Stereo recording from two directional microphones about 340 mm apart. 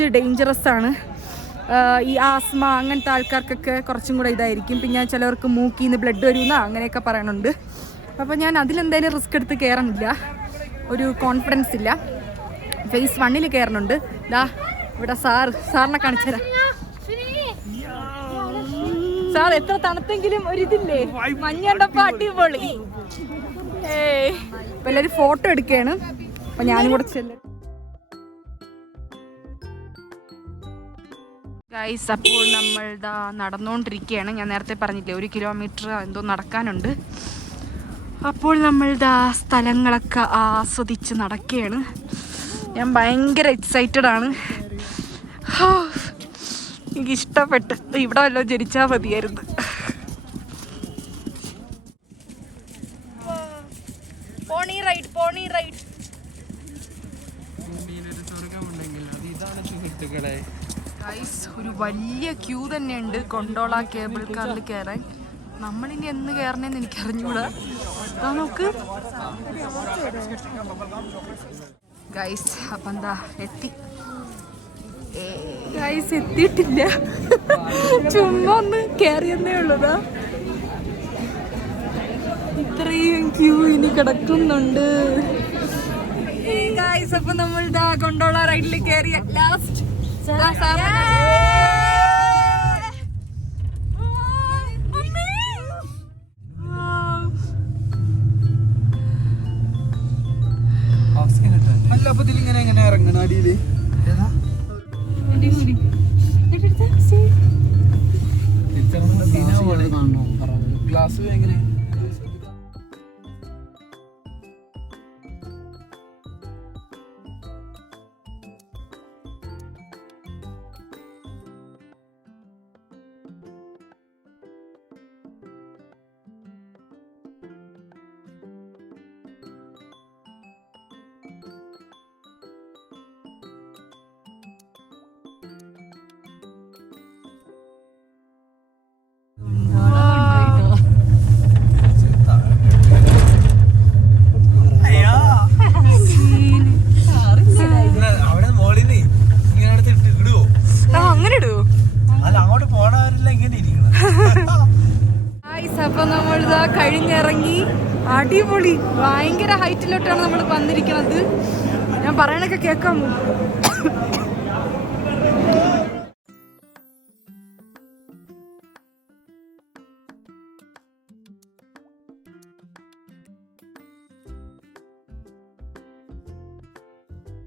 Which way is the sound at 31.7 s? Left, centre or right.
Centre.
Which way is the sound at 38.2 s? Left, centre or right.
Centre.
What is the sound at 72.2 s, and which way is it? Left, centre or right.
A woman's voice, centre.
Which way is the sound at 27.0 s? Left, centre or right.
Centre.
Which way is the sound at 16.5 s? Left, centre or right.
Right.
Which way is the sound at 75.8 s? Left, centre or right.
Centre.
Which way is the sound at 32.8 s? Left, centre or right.
Centre.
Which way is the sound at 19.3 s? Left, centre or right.
Centre.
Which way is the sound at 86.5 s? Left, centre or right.
Centre.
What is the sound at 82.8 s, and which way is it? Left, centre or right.
Speech, centre.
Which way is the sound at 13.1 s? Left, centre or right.
Centre.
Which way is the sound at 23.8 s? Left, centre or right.
Centre.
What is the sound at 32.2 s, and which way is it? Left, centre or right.
Speech, centre.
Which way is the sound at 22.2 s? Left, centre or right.
Centre.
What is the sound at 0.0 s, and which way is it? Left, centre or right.
Speech, centre.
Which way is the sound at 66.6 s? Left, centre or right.
Centre.